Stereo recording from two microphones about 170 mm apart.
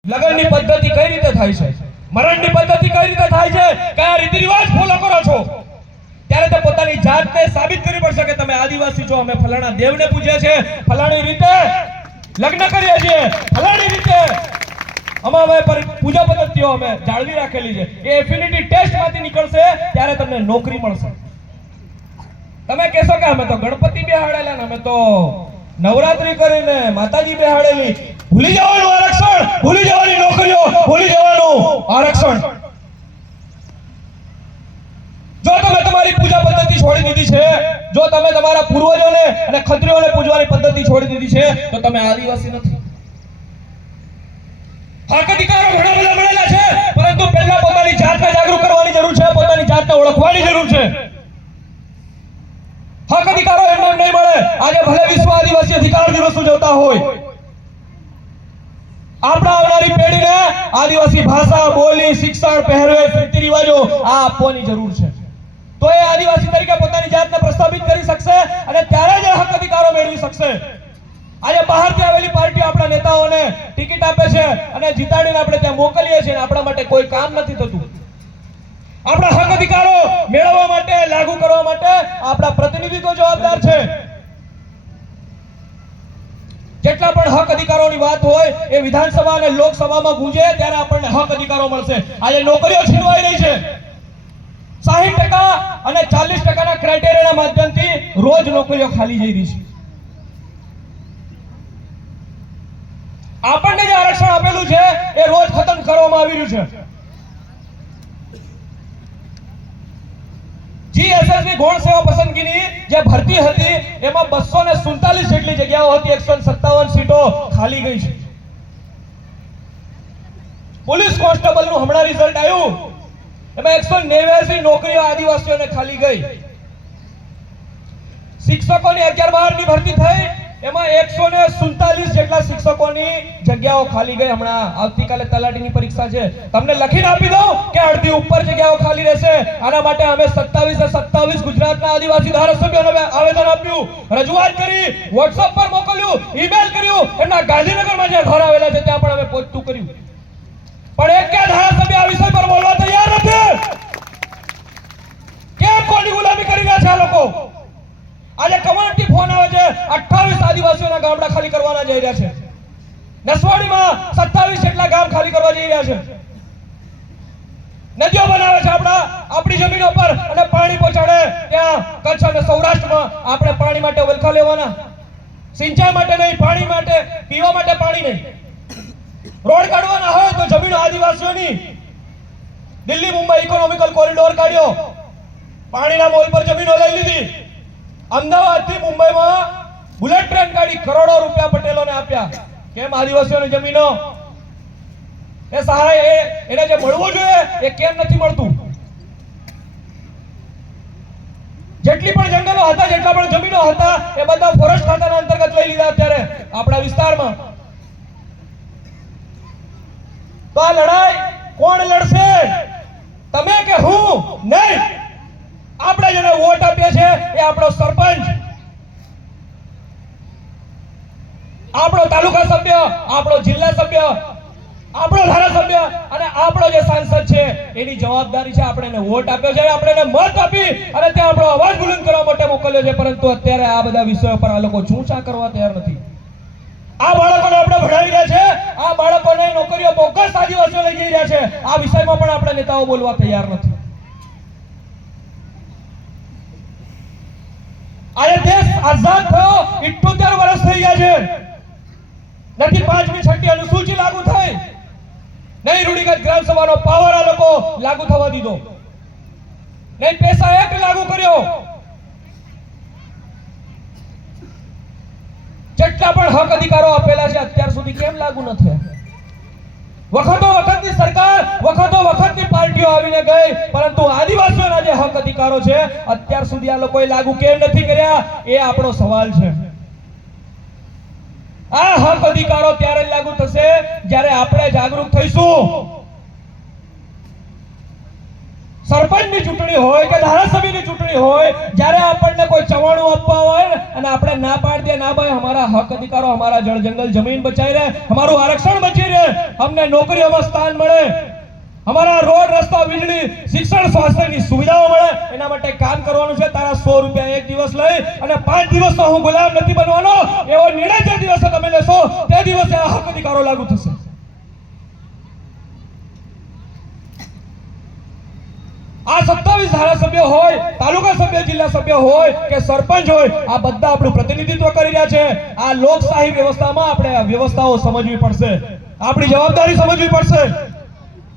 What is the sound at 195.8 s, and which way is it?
A man's voice, 55° right (ahead or behind).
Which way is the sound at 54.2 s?
55° right (ahead or behind).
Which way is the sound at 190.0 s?
25° right (ahead or behind).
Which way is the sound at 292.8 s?
55° right (ahead or behind).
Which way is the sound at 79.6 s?
55° right (ahead or behind).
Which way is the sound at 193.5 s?
30° right (ahead or behind).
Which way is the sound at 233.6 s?
60° right (ahead or behind).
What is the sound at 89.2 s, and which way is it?
A man's voice, 30° right (ahead or behind).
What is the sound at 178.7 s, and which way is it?
Throat clearing, 15° left (ahead or behind).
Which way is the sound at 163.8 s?
25° right (ahead or behind).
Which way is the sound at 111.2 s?
55° right (ahead or behind).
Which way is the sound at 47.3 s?
45° right (ahead or behind).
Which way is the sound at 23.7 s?
50° right (ahead or behind).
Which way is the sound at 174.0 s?
55° right (ahead or behind).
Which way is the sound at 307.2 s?
30° right (ahead or behind).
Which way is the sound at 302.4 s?
30° right (ahead or behind).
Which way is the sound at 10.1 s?
90° right.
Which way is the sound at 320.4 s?
55° right (ahead or behind).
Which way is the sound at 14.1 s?
35° right (ahead or behind).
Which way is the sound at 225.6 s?
60° right (ahead or behind).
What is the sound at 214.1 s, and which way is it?
Speech, 25° right (ahead or behind).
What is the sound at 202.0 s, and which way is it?
A man's voice, 55° right (ahead or behind).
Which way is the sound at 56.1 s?
50° right (ahead or behind).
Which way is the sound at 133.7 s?
25° right (ahead or behind).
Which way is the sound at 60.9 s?
50° right (ahead or behind).